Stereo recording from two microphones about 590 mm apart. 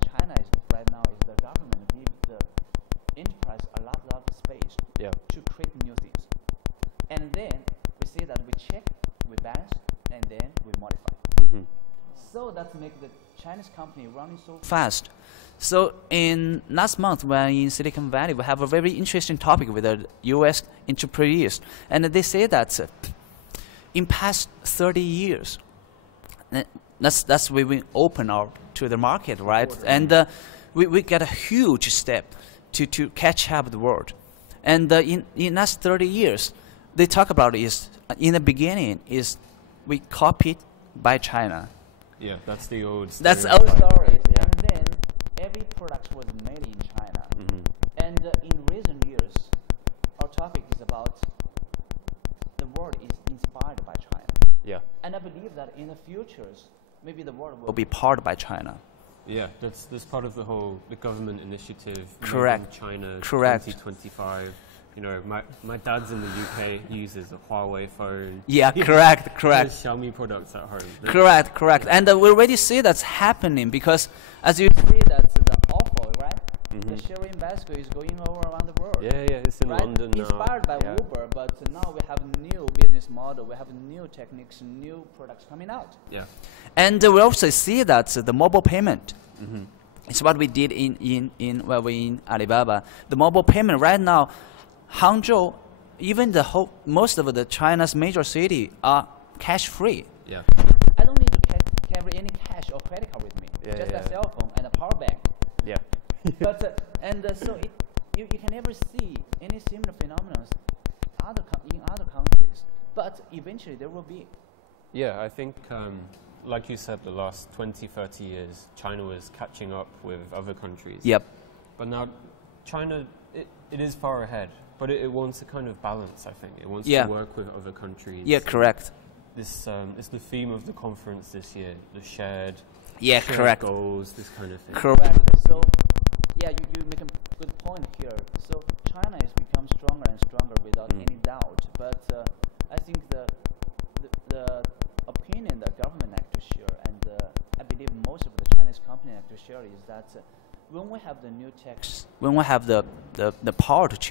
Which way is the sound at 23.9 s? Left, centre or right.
Left.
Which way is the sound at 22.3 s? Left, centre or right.
Left.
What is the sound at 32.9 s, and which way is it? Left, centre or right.
Speech, left.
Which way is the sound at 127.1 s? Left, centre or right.
Right.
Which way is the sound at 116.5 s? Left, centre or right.
Right.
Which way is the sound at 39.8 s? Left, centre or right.
Left.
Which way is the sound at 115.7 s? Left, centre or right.
Right.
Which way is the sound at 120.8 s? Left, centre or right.
Right.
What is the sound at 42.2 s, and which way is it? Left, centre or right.
Speech, right.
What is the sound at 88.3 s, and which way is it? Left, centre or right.
Speech, left.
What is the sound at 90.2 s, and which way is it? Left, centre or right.
Speech, left.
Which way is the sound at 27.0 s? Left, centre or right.
Left.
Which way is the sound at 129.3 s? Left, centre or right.
Right.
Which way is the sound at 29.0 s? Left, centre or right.
Left.